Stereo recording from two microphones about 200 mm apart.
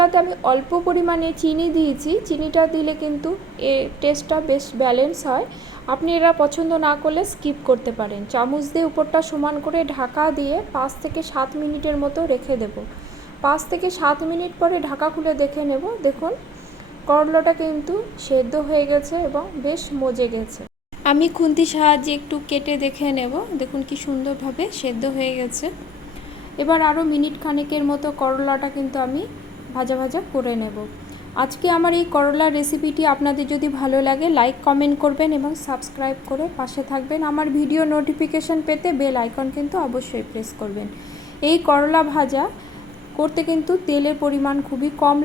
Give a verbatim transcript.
তাতে আমি অল্প পরিমাণে চিনি দিয়েছি, চিনিটা দিলে কিন্তু এ টেস্টটা বেশ ব্যালেন্স হয়। আপনি এরা পছন্দ না করলে স্কিপ করতে পারেন। চামচ দিয়ে উপরটা সমান করে ঢাকা দিয়ে পাঁচ থেকে সাত মিনিটের মতো রেখে দেব। পাঁচ থেকে সাত মিনিট পরে ঢাকা খুলে দেখে নেব। দেখুন করলাটা কিন্তু সেদ্ধ হয়ে গেছে এবং বেশ মজে গেছে। আমি খুন্তির সাহায্যে একটু কেটে দেখে নেব। দেখুন কি সুন্দরভাবে সেদ্ধ হয়ে গেছে। এবার আরও মিনিট খানেকের মতো করলাটা কিন্তু আমি ভাজা ভাজা করে নেব। আজকে আমার এই করলার রেসিপিটি আপনাদের যদি ভালো লাগে লাইক কমেন্ট করবেন এবং সাবস্ক্রাইব করে পাশে থাকবেন। আমার ভিডিও নোটিফিকেশান পেতে বেল আইকন কিন্তু অবশ্যই প্রেস করবেন। এই করলা ভাজা করতে কিন্তু তেলের পরিমাণ খুবই কম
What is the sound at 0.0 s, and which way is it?
Speech, 25° right (ahead or behind).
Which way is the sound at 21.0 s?
35° left (ahead or behind).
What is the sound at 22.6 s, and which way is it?
A woman's voice, 30° left (ahead or behind).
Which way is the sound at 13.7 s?
15° right (ahead or behind).